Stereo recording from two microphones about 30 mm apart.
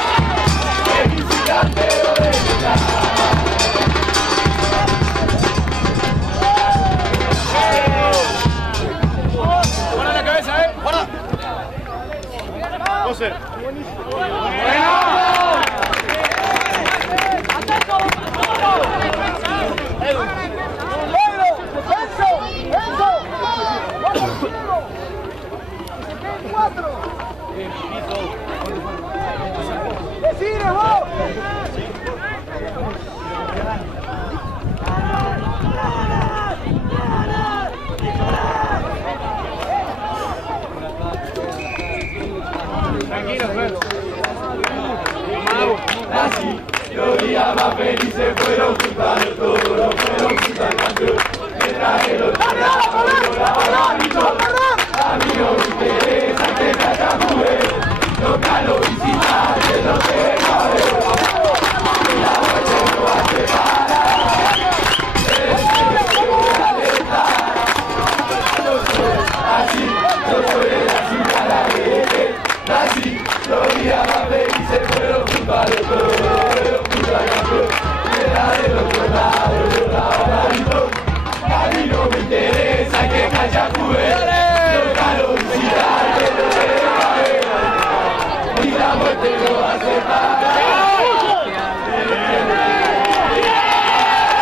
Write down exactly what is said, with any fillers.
Los días más felices fueron junto a los toros, fueron junto al canto. Me traje los amigos interesantes de esta mujer. Tócalo y sin más de lo que cabe. Y la noche no va a separar. Así, yo soy de la ciudad la gente. Así, los días más felices fueron junto a los toros. A mí no me interesa que calla mujer. Yo calo y si dale no te caer. Y la muerte no va a separar.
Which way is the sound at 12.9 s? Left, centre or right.
Centre.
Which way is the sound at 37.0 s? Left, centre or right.
Left.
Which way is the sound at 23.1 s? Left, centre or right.
Right.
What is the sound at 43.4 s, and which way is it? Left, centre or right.
Chop, left.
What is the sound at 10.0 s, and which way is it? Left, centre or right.
Music, left.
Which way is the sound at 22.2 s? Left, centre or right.
Centre.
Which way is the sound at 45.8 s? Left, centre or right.
Left.